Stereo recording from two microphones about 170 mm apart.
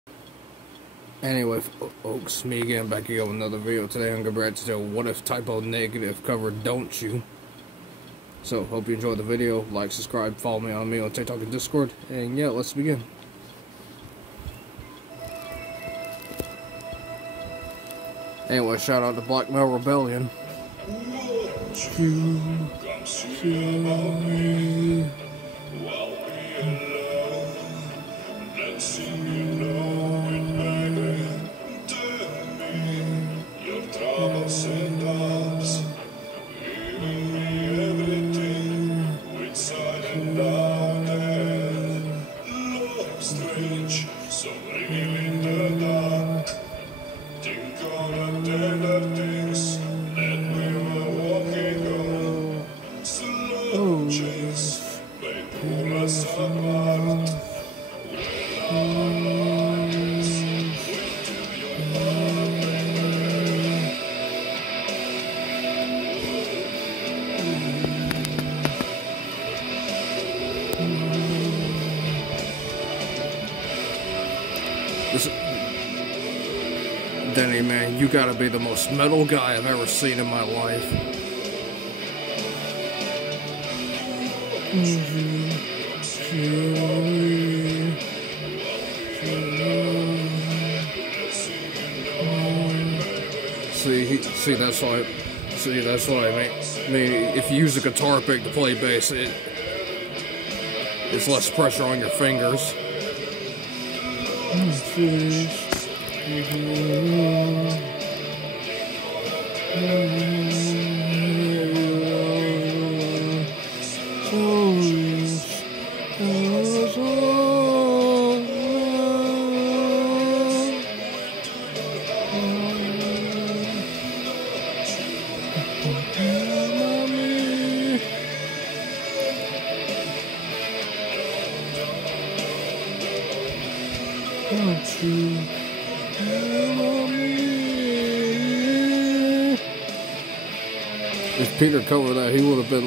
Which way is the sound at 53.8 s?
35° right (ahead or behind).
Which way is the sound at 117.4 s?
35° right (ahead or behind).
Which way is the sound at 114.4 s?
35° right (ahead or behind).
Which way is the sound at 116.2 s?
30° right (ahead or behind).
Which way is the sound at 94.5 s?
45° right (ahead or behind).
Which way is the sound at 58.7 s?
60° right (ahead or behind).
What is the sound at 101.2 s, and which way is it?
Speech, 40° right (ahead or behind).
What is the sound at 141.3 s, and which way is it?
Speech, 35° right (ahead or behind).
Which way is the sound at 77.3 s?
45° right (ahead or behind).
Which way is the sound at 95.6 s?
50° right (ahead or behind).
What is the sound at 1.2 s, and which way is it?
Speech, 25° right (ahead or behind).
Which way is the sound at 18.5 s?
30° right (ahead or behind).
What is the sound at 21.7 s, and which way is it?
Speech, 35° right (ahead or behind).